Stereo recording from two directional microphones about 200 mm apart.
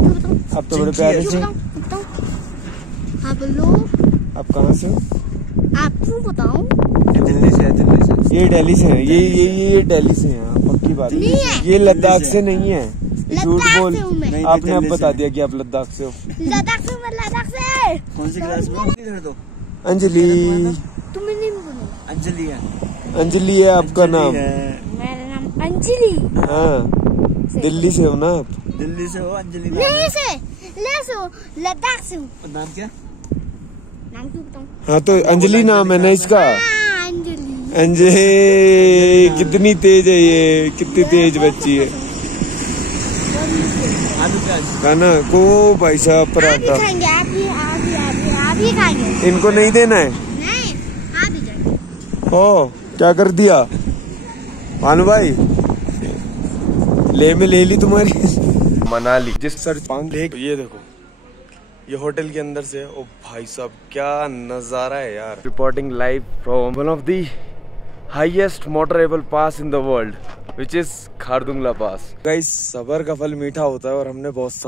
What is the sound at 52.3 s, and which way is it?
Mantra, 35° left (ahead or behind).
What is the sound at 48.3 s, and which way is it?
Vehicle, 15° left (ahead or behind).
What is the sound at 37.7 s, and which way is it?
Mantra, 40° left (ahead or behind).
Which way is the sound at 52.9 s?
25° left (ahead or behind).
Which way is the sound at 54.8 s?
15° left (ahead or behind).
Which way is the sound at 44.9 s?
45° left (ahead or behind).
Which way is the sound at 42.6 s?
55° right (ahead or behind).